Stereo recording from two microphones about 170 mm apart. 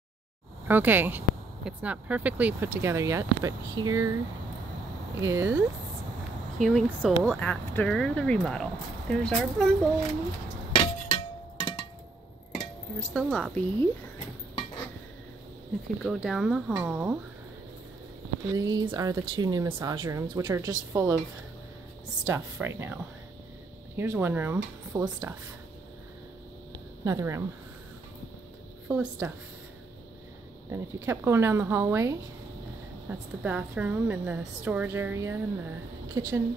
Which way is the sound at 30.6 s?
15° right (ahead or behind).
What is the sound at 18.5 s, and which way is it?
Speech, 25° right (ahead or behind).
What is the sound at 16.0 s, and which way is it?
Speech, centre (ahead or behind).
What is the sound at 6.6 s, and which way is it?
Speech, centre (ahead or behind).